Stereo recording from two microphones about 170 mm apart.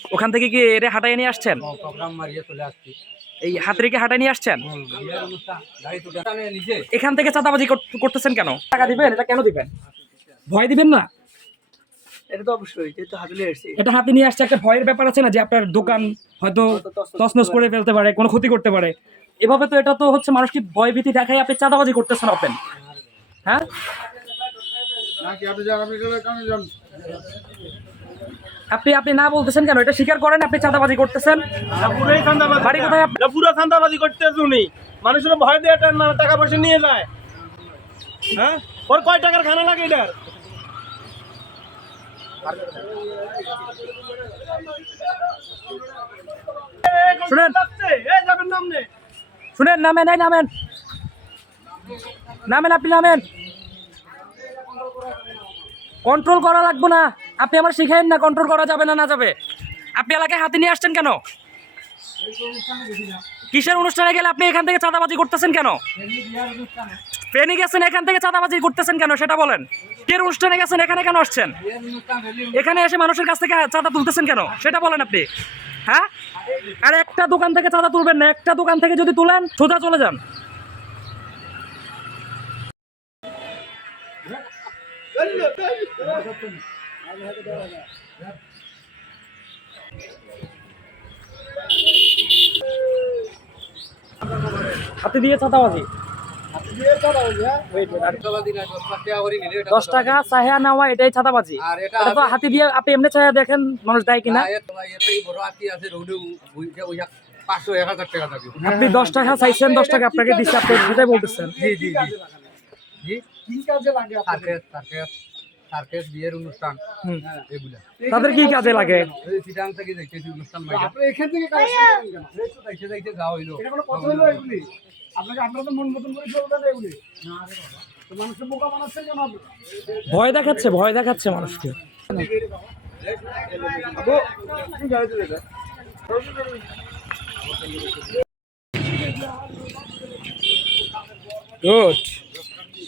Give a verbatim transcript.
ওখান থেকে কি এর হাটায় নিয়ে আসছেন? প্রোগ্রাম মারিয়ে চলে আসছি, এই হাতুড়িকে হাটায় নিয়ে আসছেন। এখান থেকে চাঁদাবাজি করতেছেন কেন? টাকা দিবেন, এটা কেন দিবেন? ভয় দিবেন না? এটা তো অবশ্যই, যেহেতু হাতে নিয়ে আসছি, এটা হাতে নিয়ে আসছে, একটা ভয়ের ব্যাপার আছে না, যে আপনার দোকান হয়তো তছনছ করে ফেলতে পারে, কোনো ক্ষতি করতে পারে। এভাবে তো এটা তো হচ্ছে মানুষকে ভয় ভীতি দেখাই আপনি চাঁদাবাজি করতেছেন আপনি, হ্যাঁ? আপনি আপনি না বলতেছেন কেন? এটা স্বীকার করেন আপনি চাঁদাবাজি করতেছেন। বাড়ি কোথায়? পুরো চাঁদাবাজি করতেছেন উনি, মানুষের ভয় দিয়ে টাকা পয়সা নিয়ে যায়। হ্যাঁ, ওর কয় টাকার খানা লাগে এটার? শুনেন, শুনেন, নামেন, এই নামেন, নামেন, আপনি নামেন। কন্ট্রোল করা লাগবে না, আপনি আমার শিখাইন না কন্ট্রোল করা যাবে না না যাবে। আপনি এলাকায় হাতে নিয়ে আসছেন কেন? কিসের অনুষ্ঠানে গেলে আপনি এখান থেকে চাঁদাবাজি করতেছেন কেন? ট্রেনে গেছেন, এখান থেকে চাঁদাবাজি করতেছেন কেন সেটা বলেন। কে অনুষ্ঠানে গেছেন, এখানে কেন আসছেন? এখানে এসে মানুষের কাছ থেকে চাঁদা তুলতেছেন কেন সেটা বলেন আপনি, হ্যাঁ? আর একটা দোকান থেকে চাঁদা তুলবেন না, একটা দোকান থেকে যদি তুলেন সোজা চলে যান। হাতে দিয়ে চাঁদাবাজি, দশ টাকা চাহিয়া নেওয়া, এটাই চাঁদাবাজি। এটা তো হাতি দিয়ে আপনি এমনি চাহিয়া দেখেন মানুষ দেয় কিনা। আপনি দশ টাকা চাইছেন, দশ টাকা আপনাকে দিচ্ছে, আপনি সেটাই বলতেছেন। তাদের কি কাজে লাগে? ভয় দেখাচ্ছে, ভয় দেখাচ্ছে মানুষকে। গুড।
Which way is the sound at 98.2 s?
5° right (ahead or behind).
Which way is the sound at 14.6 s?
55° right (ahead or behind).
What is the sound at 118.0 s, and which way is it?
Speech, 20° left (ahead or behind).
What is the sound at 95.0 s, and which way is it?
Speech, 20° left (ahead or behind).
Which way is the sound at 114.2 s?
Centre (ahead or behind).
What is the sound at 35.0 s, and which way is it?
Speech, 15° right (ahead or behind).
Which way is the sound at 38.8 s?
25° right (ahead or behind).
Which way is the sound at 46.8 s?
10° right (ahead or behind).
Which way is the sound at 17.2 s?
50° right (ahead or behind).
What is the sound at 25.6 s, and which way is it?
A man's voice, 65° left (ahead or behind).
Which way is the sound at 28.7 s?
30° right (ahead or behind).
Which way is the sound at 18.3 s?
55° right (ahead or behind).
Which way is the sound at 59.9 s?
Centre (ahead or behind).